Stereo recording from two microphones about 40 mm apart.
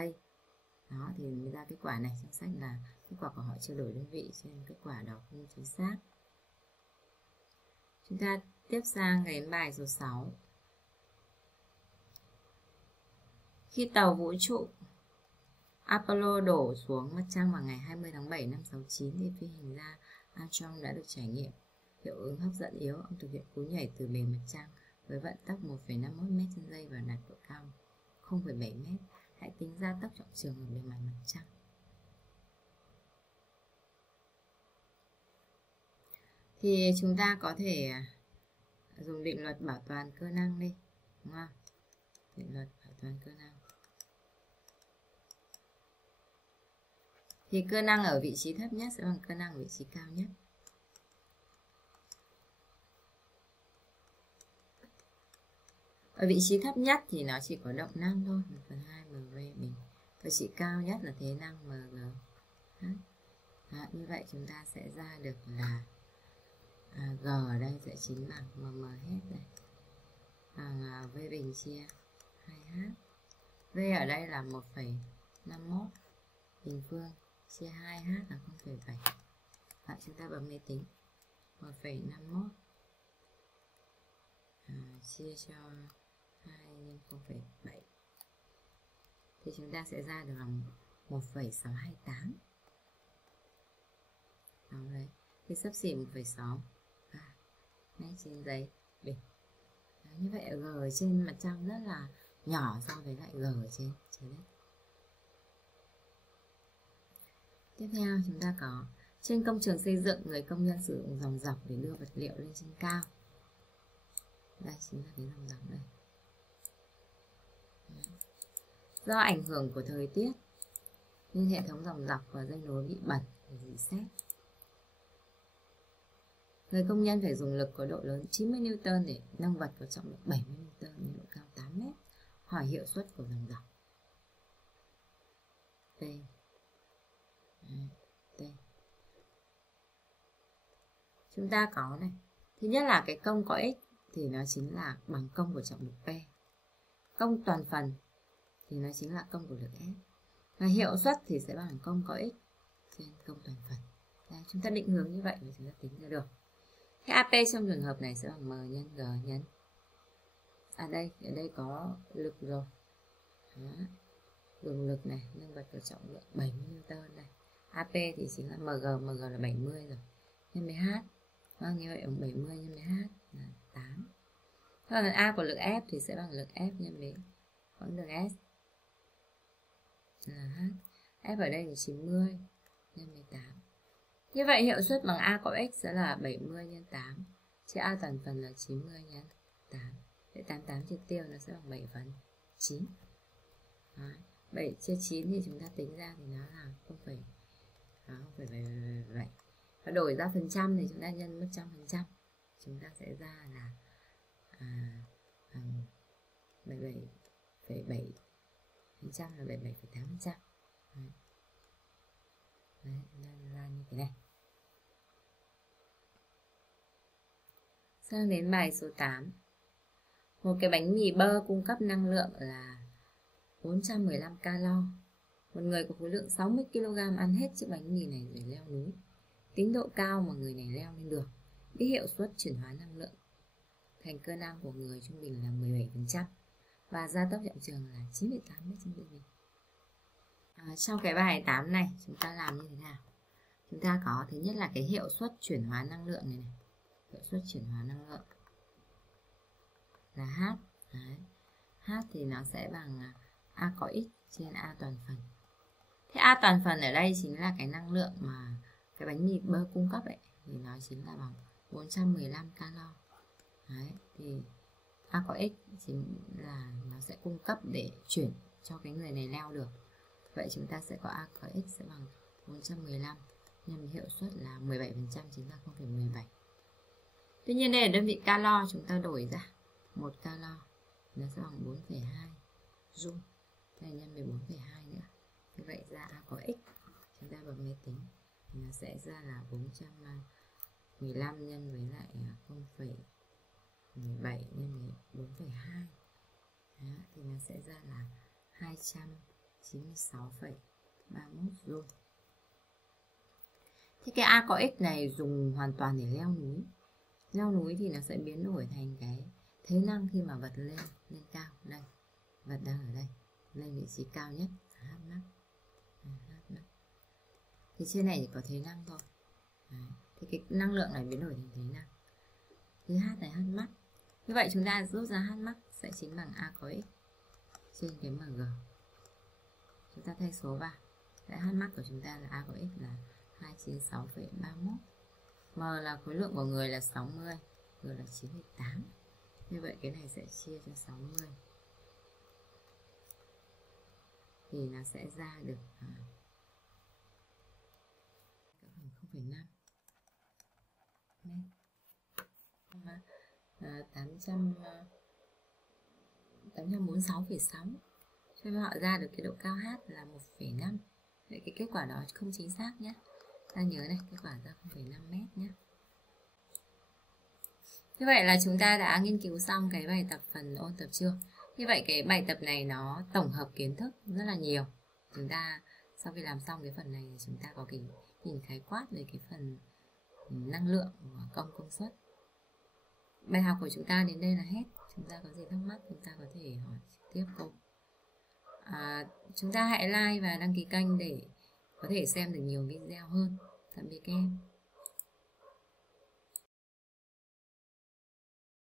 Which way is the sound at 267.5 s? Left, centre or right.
Centre.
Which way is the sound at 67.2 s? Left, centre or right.
Centre.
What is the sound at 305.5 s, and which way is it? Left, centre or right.
Speech, centre.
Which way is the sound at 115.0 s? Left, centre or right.
Centre.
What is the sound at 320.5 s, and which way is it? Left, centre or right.
Speech, centre.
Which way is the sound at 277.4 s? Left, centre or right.
Centre.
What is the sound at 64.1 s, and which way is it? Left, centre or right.
A woman's voice, centre.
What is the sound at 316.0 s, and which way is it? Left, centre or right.
Speech, centre.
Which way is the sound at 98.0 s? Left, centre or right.
Centre.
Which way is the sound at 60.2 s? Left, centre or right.
Centre.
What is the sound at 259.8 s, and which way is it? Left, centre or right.
Speech, centre.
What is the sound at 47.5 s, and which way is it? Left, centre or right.
A woman's voice, centre.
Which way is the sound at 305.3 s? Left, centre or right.
Centre.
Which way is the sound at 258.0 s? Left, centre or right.
Centre.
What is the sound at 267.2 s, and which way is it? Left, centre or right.
Speech, centre.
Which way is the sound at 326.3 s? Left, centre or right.
Centre.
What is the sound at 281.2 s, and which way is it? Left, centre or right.
Speech, right.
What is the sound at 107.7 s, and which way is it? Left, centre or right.
Speech, centre.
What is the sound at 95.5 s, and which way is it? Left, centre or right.
Speech, centre.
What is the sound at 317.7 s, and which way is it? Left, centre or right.
A woman's voice, centre.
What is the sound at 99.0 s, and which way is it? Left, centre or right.
Speech, right.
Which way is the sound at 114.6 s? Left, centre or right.
Centre.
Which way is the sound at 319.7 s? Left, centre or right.
Centre.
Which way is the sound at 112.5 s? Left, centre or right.
Centre.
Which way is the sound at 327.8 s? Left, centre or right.
Centre.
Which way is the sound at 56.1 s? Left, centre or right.
Centre.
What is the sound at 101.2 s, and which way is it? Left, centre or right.
Speech, centre.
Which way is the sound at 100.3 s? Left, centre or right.
Centre.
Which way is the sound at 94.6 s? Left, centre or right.
Centre.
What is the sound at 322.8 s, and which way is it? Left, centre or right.
Speech, centre.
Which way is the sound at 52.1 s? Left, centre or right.
Centre.